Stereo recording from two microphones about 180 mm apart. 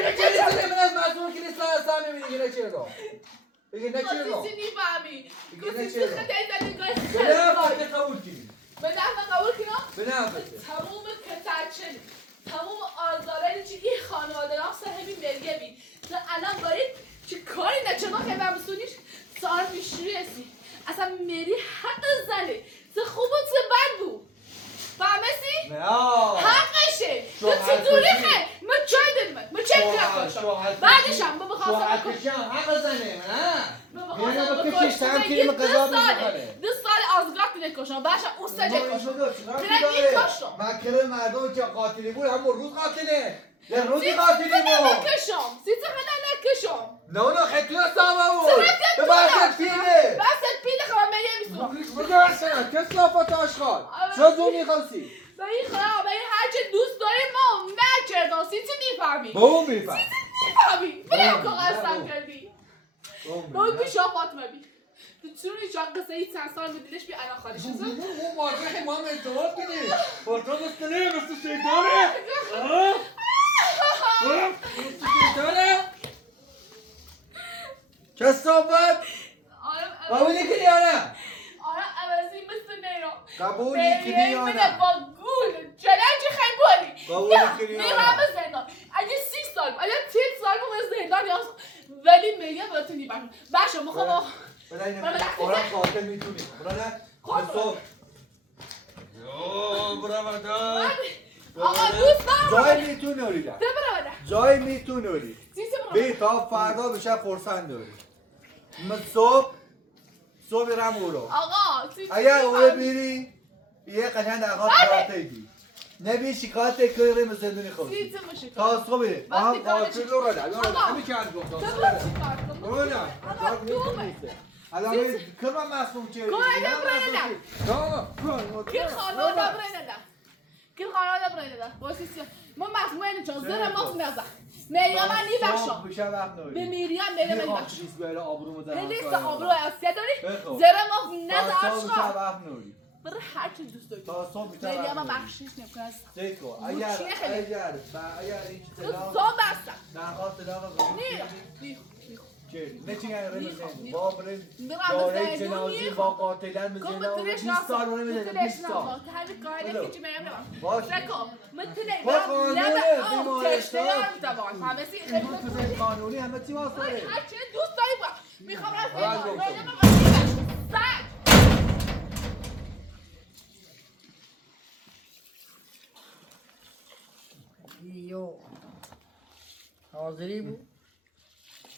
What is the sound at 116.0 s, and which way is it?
A woman's voice, 15° right (ahead or behind).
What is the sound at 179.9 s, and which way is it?
Speech, 5° right (ahead or behind).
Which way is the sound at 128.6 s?
10° right (ahead or behind).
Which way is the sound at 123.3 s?
10° right (ahead or behind).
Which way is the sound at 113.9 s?
15° right (ahead or behind).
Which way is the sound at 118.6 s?
15° right (ahead or behind).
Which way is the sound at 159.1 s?
15° right (ahead or behind).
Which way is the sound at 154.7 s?
15° right (ahead or behind).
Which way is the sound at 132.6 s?
10° right (ahead or behind).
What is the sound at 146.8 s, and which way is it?
Speech, 15° right (ahead or behind).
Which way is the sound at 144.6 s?
15° right (ahead or behind).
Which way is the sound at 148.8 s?
15° right (ahead or behind).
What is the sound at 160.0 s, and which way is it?
Speech, 10° right (ahead or behind).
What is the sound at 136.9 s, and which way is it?
Speech, 10° right (ahead or behind).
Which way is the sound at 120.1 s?
Centre (ahead or behind).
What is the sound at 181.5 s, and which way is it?
Water, 5° right (ahead or behind).